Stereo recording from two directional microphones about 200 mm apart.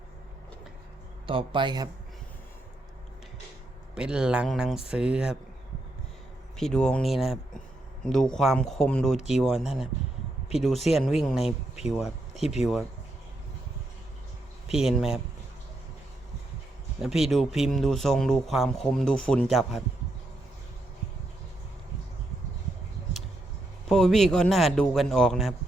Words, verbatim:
ต่อไปครับเป็นลังหนังสือครับพี่ดูองค์นี้นะครับดูความคมดูจีวรท่านนะพี่ดูเสี้ยนวิ่งในผิวครับที่ผิวครับพี่เห็นไหมครับแล้วพี่ดูพิมพ์ดูทรงดูความคมดูฝุ่นจับครับพวกพี่ก็น่าดูกันออกนะครับ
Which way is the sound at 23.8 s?
Centre (ahead or behind).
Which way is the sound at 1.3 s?
25° right (ahead or behind).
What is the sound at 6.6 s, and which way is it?
Speech, 5° left (ahead or behind).